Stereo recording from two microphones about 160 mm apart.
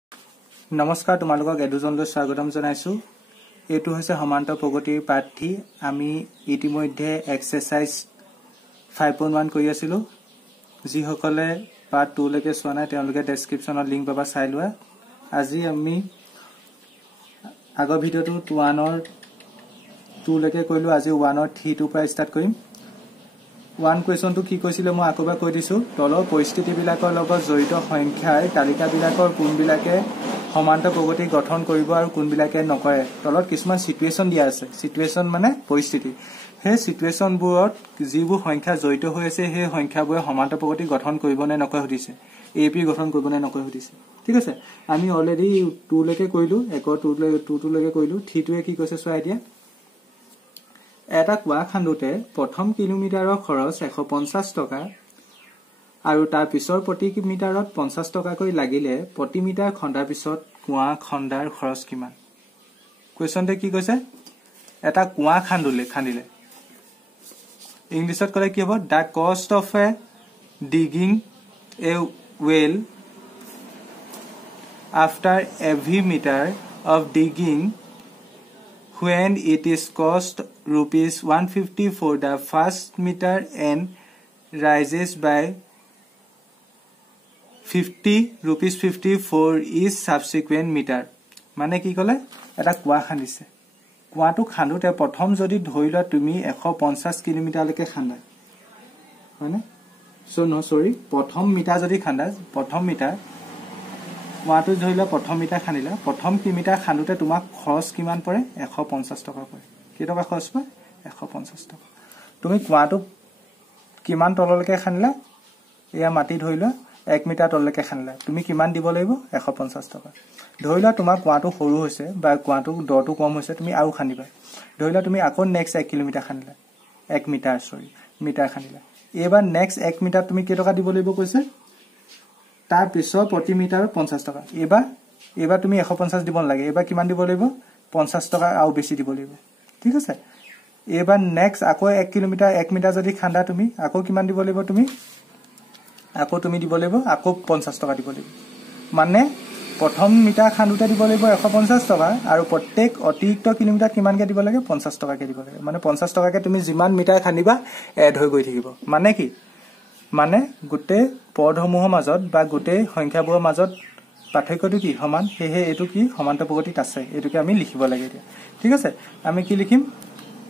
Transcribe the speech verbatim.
নমস্কাৰ তোমালোকক এডুজনলৈ স্বাগতম জনাইছো এটো হৈছে সমান্তৰ প্ৰগতিৰ পাঠী আমি ইতিমধ্যে এক্সাৰসাইজ five point one কৰি আছিলো যি সকলে পাৰ্ট two লৈকে চোৱা নাই তেওঁলোকে ডেসক্ৰিপচনত লিংক পাবা চাই লোৱা আজি আমি আগৰ ভিডিওটো one ৰ two লৈকে কৰিলো আজি one ৰ three two পৰা ষ্টাৰ্ট কৰিম one question to কি কৈছিল মই আকবা কৈ দিছো তলৰ পৰিস্থিতি বিলাকৰ লগত জড়িত সংখ্যাৰ তালিকা বিলাকৰ কোন বিলাকে সমান্তৰ প্ৰগতি গঠন কৰিব আৰু কোন বিলাকে নকৰে তলত কিছুমান সিচুৱেচন দিয়া আছে সিচুৱেচন মানে পৰিস্থিতি হে সিচুৱেচন বোৰত যিবোৰ সংখ্যা জড়িত হৈ আছে হে সংখ্যাবোৰ সমান্তৰ প্ৰগতি গঠন কৰিব নে নকৰে হদিছে এপি গঠন কৰিব নে নকৰে হদিছে ঠিক আছে আমি অলৰেডি two লৈকে কৰিলো one two two two লৈকে কৰিলো three two এ কি কৈছে চোৱা এতিয়া এটা কোৱা খান্দুতে প্ৰথম কিলোমিটাৰৰ খৰচ one fifty টকা আৰু তাৰ পিছৰ প্ৰতি মিটাৰত fifty টকা কৈ লাগিলে প্ৰতি মিটাৰ খণ্ডাৰ পিছত কুৱা খণ্ডাৰ খৰচ কিমান কোৱেশ্চনতে কি কৈছে এটা কুৱা খান্দুলে খান্দিলে ইংলিছত কলে কি হ'ব the cost of a digging a well after every meter of digging when it is cost rupees one fifty for the first meter and rises by fifty rupees fifty for each subsequent meter মানে কি কলে এটা কুয়া খান্দিছে কুয়াটো খান্দুতে প্ৰথম যদি ধৰিলা তুমি one fifty kilometre লৈকে খান্দা মানে সো নো সৰি প্ৰথম মিটাৰ যদি খান্দা প্ৰথম মিটাৰ কুয়াটো ধৰিলা প্ৰথম মিটাৰ খান্দিলা প্ৰথম কিলোমিটাৰ খান্দুতে তোমাক খৰচ কিমান পৰে one fifty টকা পৰে কি টকা খৰচ পৰে one fifty টকা তুমি কুয়াটো কিমান তললৈকে খান্দিলা এয়া মাটি ধৰিলা one মিটাৰ তললৈকে খান্দিলা তুমি কিমান দিব লাগিব one fifty টকা ধৰিলা তোমাৰ কুয়াটো সৰু হৈছে বা কুয়াটো দটো কম হৈছে তুমি আৰু খান্দিবা ধৰিলা তুমি আকৌ next one kilometre খান্দিলা one metre সৰি মিটাৰ খান্দিলা এবাৰ নেক্সট one মিটাৰ তুমি কি টকা দিব লাগিব কৈছে তাৰ পিছৰ প্ৰতি মিটাৰ fifty টকা এবাৰ এবাৰ তুমি one fifty দিব লাগে এবাৰ কিমান দিব লাগিব fifty টকা আৰু বেছি দিব লাগিব ঠিক আছে এবাৰ নেক্সট আকৌ one কিলোমিটাৰ one মিটাৰ যদি খান্দা তুমি আকৌ কিমান দিব লাগিব তুমি আকৌ তুমি দিব লাগিব আকৌ fifty টকা দিব লাগিব মানে প্ৰথম মিটাৰ খান্দুতে দিব লাগিব one fifty টকা আৰু প্ৰত্যেক অতিৰিক্ত কিলোমিটাৰ কিমানকে দিব লাগে fifty টকাকে দিব লাগে মানে fifty টকাকে তুমি যিমান মিটাৰ খান্দিবা এড হৈ গৈ থাকিব মানে কি মানে গুটে পদসমূহৰ মাজত বা গুটে সংখ্যাবোৰৰ মাজত পাৰ্থক্যটো কি সমান হেহে এটো কি সমান্তৰ প্ৰগতিত আছে এটোকে আমি লিখিব লাগে এতিয়া ঠিক আছে আমি কি লিখিম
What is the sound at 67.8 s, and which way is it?
Speech, 5° left (ahead or behind).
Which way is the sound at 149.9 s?
15° left (ahead or behind).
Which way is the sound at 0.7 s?
15° left (ahead or behind).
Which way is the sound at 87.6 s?
Centre (ahead or behind).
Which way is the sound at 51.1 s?
20° left (ahead or behind).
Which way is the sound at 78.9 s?
Centre (ahead or behind).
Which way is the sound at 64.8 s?
5° left (ahead or behind).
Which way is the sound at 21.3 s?
20° left (ahead or behind).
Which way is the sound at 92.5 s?
25° left (ahead or behind).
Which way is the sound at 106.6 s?
10° left (ahead or behind).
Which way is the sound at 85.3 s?
Centre (ahead or behind).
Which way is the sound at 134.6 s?
15° left (ahead or behind).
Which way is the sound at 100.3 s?
30° left (ahead or behind).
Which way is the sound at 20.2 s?
25° left (ahead or behind).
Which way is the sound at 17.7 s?
30° left (ahead or behind).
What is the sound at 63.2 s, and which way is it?
Speech, 5° left (ahead or behind).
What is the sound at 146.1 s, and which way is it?
Speech, 15° left (ahead or behind).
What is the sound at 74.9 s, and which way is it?
Speech, centre (ahead or behind).